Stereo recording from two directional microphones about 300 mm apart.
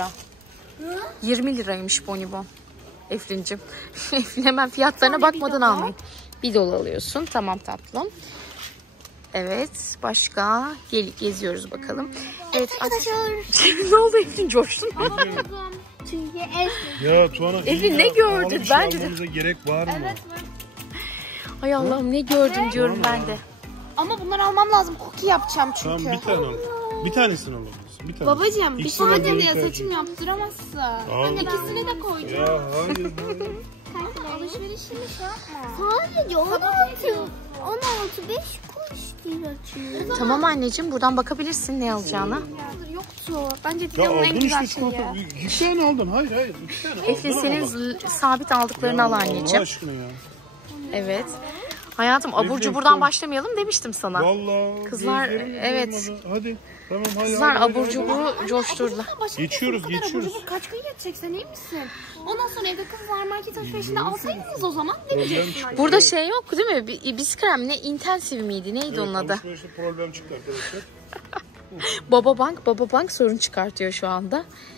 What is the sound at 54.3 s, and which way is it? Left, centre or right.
Speech, right.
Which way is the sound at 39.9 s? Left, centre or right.
Centre.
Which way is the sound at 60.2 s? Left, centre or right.
Centre.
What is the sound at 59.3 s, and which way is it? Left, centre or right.
Speech, right.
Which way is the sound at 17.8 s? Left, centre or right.
Centre.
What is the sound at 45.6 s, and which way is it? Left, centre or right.
Speech, right.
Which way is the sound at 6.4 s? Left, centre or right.
Centre.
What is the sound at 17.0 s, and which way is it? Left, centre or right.
Speech, right.